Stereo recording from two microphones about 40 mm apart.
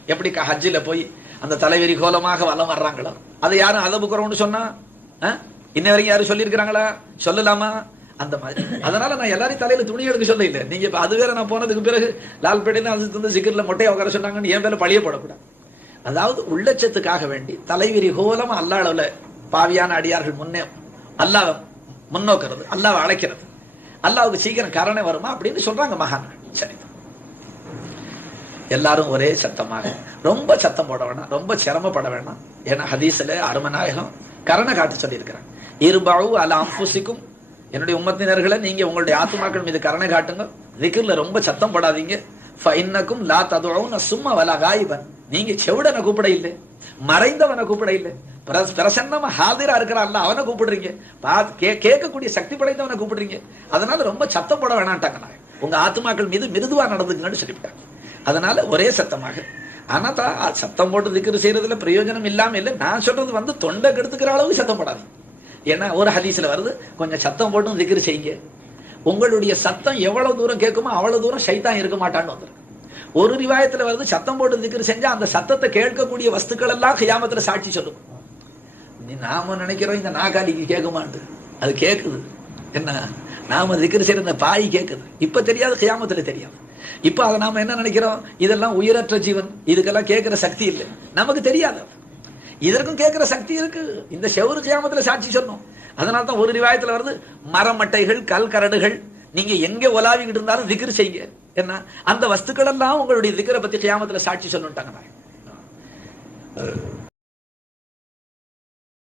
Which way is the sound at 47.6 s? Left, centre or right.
Right.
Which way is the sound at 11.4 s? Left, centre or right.
Right.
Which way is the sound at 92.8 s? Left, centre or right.
Right.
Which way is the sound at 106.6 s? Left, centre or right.
Right.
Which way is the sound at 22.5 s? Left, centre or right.
Right.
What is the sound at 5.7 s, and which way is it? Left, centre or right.
A man's voice, right.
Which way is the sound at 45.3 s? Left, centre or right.
Right.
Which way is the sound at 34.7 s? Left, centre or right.
Right.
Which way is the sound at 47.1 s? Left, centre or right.
Right.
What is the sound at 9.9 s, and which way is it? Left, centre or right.
A man's voice, right.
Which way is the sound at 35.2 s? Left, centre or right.
Right.